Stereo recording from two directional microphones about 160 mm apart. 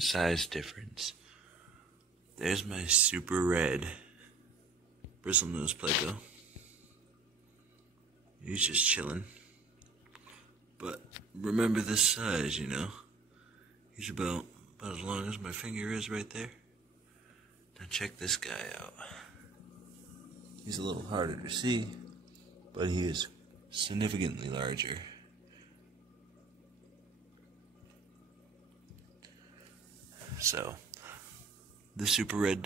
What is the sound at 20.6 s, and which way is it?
Speech, 25° right (ahead or behind).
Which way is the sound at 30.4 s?
15° right (ahead or behind).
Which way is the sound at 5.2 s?
10° right (ahead or behind).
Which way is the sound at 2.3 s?
Centre (ahead or behind).